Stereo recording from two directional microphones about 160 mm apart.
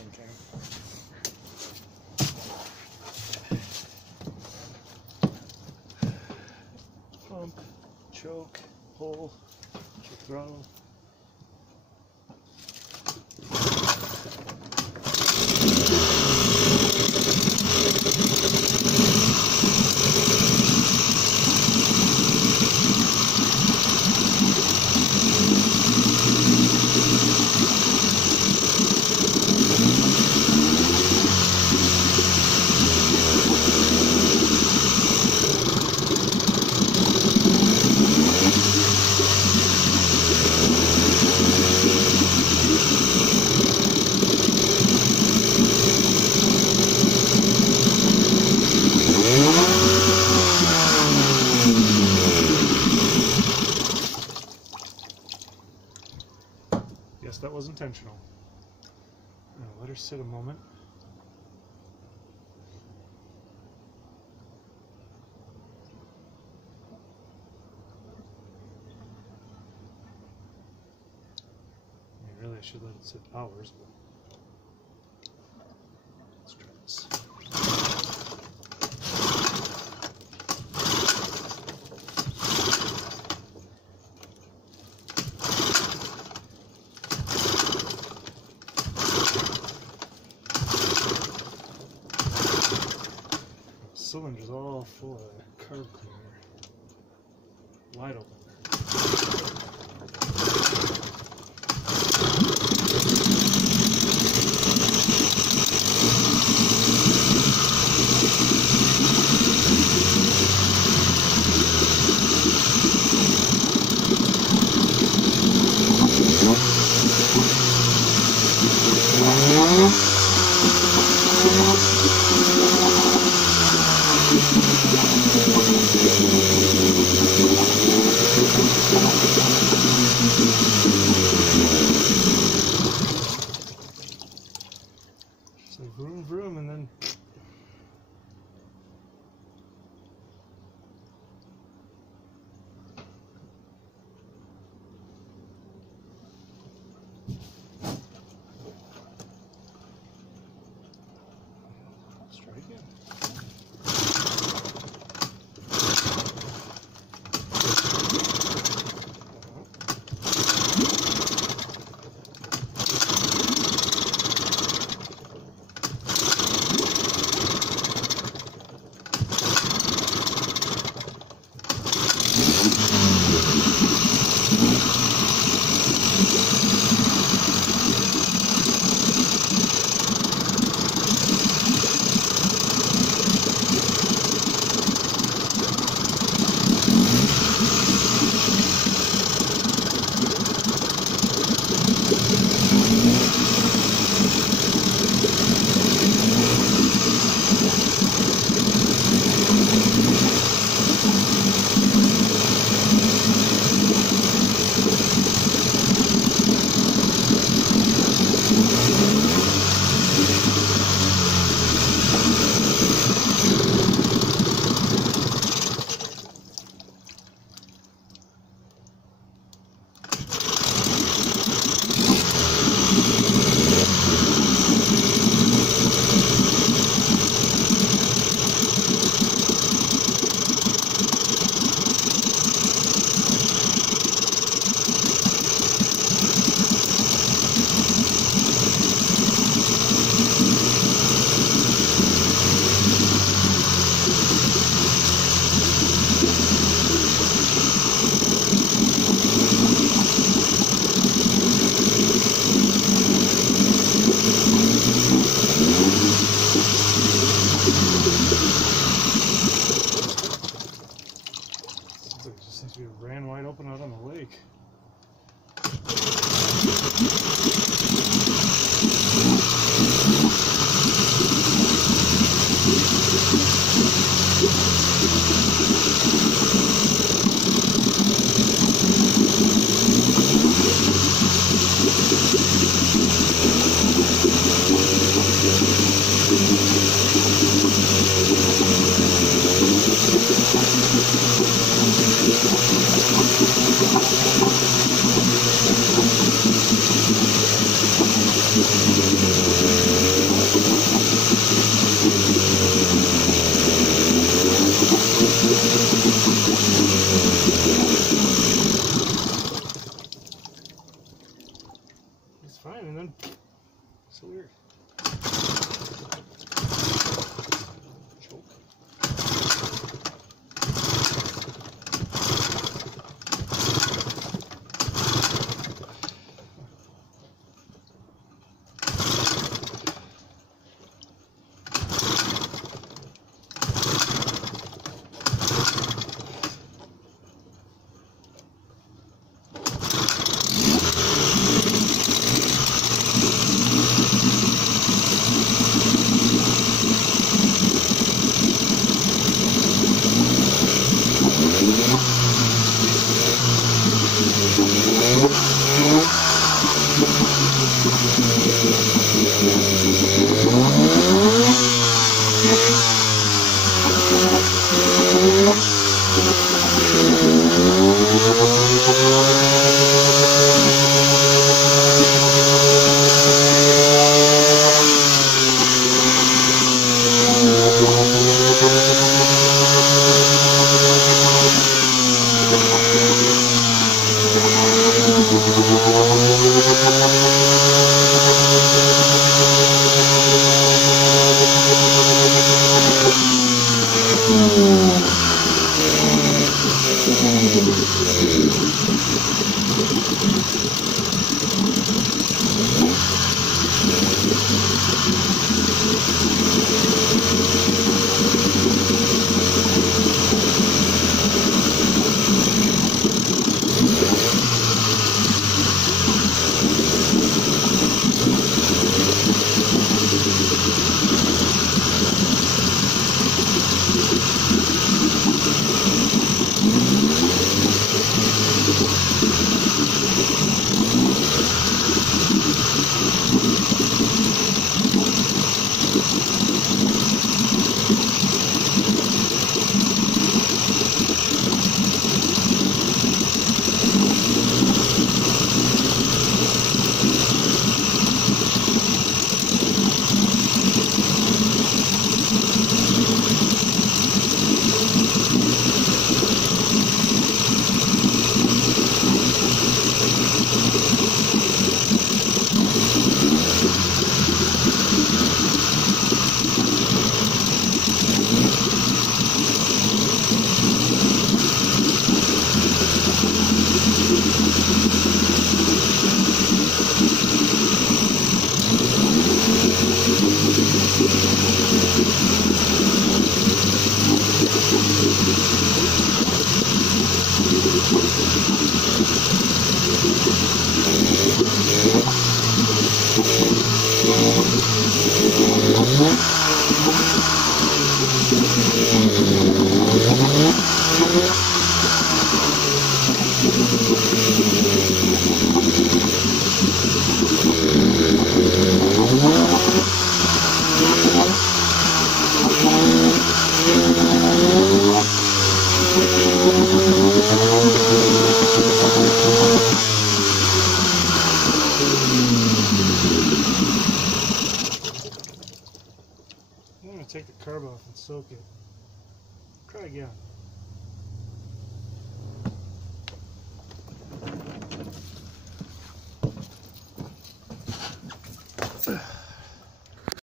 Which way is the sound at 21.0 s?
15° left (ahead or behind).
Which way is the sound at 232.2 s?
20° left (ahead or behind).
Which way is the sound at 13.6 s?
30° left (ahead or behind).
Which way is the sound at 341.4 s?
15° left (ahead or behind).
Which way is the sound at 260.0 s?
30° left (ahead or behind).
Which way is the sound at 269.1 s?
25° left (ahead or behind).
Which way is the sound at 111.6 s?
30° left (ahead or behind).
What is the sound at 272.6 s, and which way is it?
Vehicle, 15° left (ahead or behind).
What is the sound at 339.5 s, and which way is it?
Vehicle, 25° left (ahead or behind).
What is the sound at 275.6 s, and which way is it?
Water, 30° left (ahead or behind).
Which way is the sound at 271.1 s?
30° left (ahead or behind).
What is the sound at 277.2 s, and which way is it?
Vehicle, 35° left (ahead or behind).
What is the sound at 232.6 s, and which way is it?
Engine, 30° left (ahead or behind).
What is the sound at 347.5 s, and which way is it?
Engine, 15° left (ahead or behind).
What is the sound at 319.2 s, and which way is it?
Lawn mower, 30° left (ahead or behind).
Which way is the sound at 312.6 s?
10° right (ahead or behind).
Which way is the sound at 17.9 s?
30° left (ahead or behind).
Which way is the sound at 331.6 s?
25° left (ahead or behind).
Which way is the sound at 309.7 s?
25° left (ahead or behind).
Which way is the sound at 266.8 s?
25° left (ahead or behind).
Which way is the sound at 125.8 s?
15° left (ahead or behind).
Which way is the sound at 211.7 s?
35° left (ahead or behind).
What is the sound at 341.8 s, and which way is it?
Sewing machine, 30° left (ahead or behind).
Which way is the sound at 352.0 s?
25° left (ahead or behind).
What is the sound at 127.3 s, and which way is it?
Water, 15° left (ahead or behind).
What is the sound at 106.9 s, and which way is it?
Water, 15° left (ahead or behind).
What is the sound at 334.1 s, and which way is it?
Vehicle, 30° left (ahead or behind).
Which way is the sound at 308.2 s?
25° left (ahead or behind).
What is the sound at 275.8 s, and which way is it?
Water, 15° left (ahead or behind).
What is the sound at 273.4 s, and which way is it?
Water, 15° left (ahead or behind).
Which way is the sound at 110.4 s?
30° left (ahead or behind).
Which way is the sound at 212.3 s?
15° left (ahead or behind).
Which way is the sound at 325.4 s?
30° left (ahead or behind).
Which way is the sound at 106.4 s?
15° left (ahead or behind).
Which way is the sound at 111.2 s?
30° left (ahead or behind).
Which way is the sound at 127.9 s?
15° left (ahead or behind).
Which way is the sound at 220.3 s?
20° left (ahead or behind).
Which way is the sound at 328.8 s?
25° left (ahead or behind).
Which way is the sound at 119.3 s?
15° left (ahead or behind).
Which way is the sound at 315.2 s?
25° left (ahead or behind).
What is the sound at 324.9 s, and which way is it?
Lawn mower, 25° left (ahead or behind).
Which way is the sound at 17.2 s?
20° left (ahead or behind).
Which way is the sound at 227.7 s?
15° left (ahead or behind).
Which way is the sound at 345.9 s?
15° left (ahead or behind).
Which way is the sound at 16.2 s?
15° left (ahead or behind).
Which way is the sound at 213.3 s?
15° left (ahead or behind).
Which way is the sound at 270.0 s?
30° left (ahead or behind).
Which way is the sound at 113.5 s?
30° left (ahead or behind).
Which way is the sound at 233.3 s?
15° left (ahead or behind).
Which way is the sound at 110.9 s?
20° left (ahead or behind).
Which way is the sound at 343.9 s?
15° left (ahead or behind).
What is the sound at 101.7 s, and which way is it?
Sewing machine, 30° left (ahead or behind).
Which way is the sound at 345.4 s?
15° left (ahead or behind).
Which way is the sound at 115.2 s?
30° left (ahead or behind).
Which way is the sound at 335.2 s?
30° left (ahead or behind).